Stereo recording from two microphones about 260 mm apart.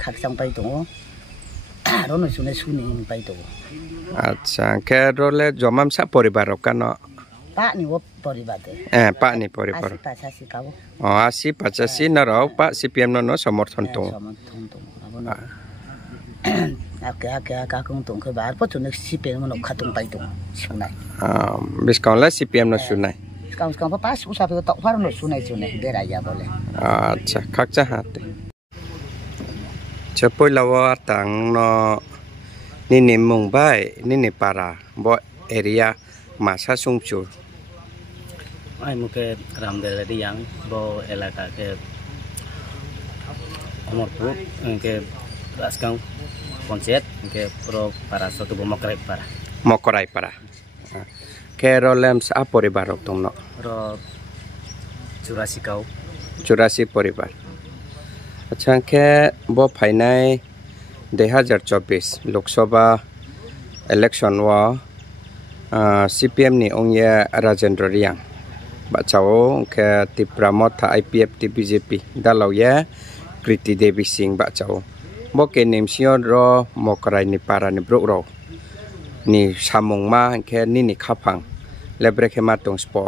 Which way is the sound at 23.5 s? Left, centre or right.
Centre.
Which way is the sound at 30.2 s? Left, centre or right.
Centre.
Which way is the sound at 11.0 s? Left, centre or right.
Centre.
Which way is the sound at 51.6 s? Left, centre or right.
Centre.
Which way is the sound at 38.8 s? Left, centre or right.
Left.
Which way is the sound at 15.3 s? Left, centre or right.
Centre.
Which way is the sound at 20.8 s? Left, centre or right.
Centre.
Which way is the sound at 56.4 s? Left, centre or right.
Centre.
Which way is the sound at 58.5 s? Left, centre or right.
Centre.